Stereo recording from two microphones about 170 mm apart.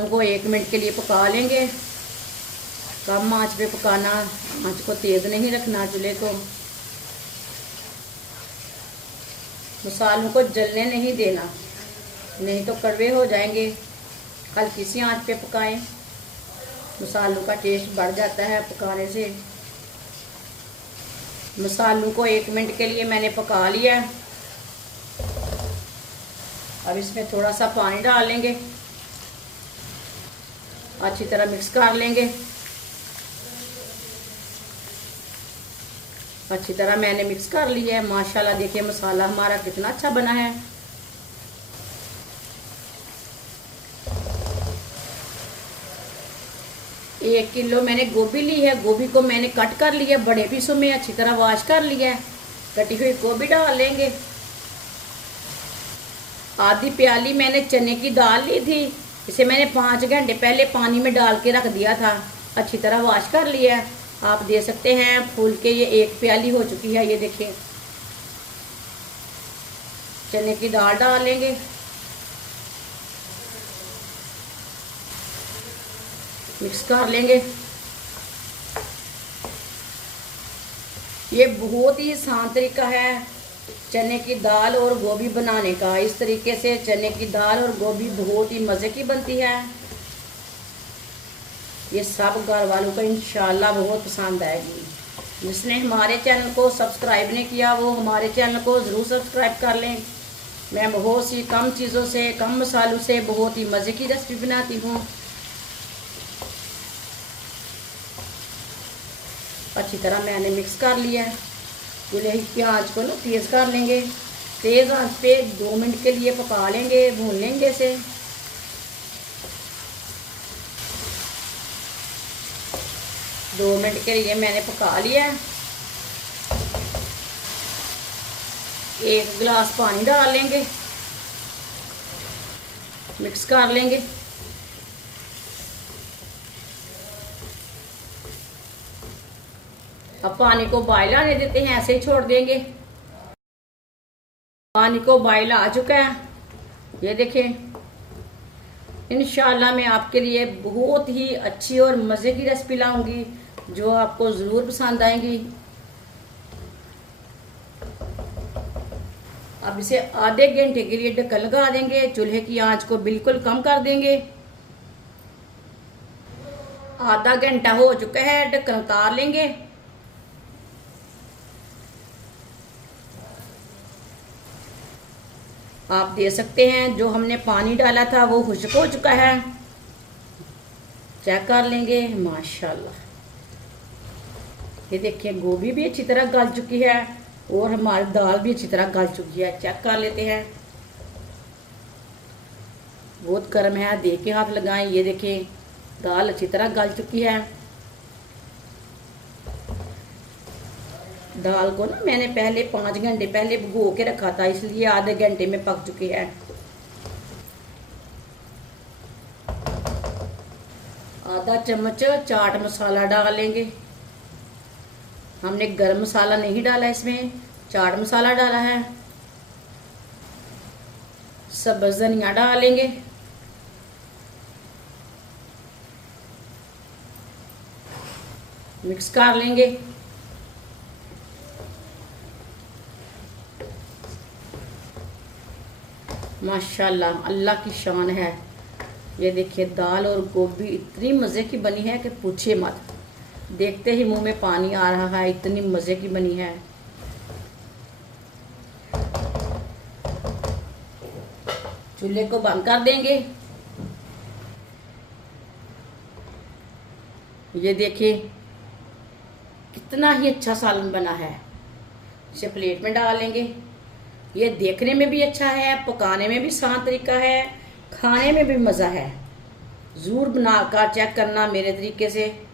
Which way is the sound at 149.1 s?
65° right (ahead or behind).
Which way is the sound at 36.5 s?
65° right (ahead or behind).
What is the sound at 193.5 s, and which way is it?
A woman's voice, 65° right (ahead or behind).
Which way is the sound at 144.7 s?
65° right (ahead or behind).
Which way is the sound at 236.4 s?
65° right (ahead or behind).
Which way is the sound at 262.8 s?
65° right (ahead or behind).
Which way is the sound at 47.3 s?
65° right (ahead or behind).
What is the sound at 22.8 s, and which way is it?
A woman's voice, 65° right (ahead or behind).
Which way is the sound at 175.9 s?
65° right (ahead or behind).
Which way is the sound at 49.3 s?
65° right (ahead or behind).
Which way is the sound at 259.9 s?
55° right (ahead or behind).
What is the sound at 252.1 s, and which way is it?
A woman's voice, 65° right (ahead or behind).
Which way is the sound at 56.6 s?
70° right (ahead or behind).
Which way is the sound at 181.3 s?
65° right (ahead or behind).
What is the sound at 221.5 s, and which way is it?
A woman's voice, 65° right (ahead or behind).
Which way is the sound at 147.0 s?
70° right (ahead or behind).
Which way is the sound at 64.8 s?
70° right (ahead or behind).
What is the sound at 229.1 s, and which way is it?
A woman's voice, 65° right (ahead or behind).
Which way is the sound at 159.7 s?
60° right (ahead or behind).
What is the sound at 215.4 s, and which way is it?
A woman's voice, 65° right (ahead or behind).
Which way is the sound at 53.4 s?
60° right (ahead or behind).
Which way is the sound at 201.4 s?
65° right (ahead or behind).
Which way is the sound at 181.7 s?
60° right (ahead or behind).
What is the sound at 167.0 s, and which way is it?
A woman's voice, 65° right (ahead or behind).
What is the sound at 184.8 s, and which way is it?
A woman's voice, 60° right (ahead or behind).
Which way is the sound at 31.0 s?
65° right (ahead or behind).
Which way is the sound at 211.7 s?
60° right (ahead or behind).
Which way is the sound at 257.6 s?
65° right (ahead or behind).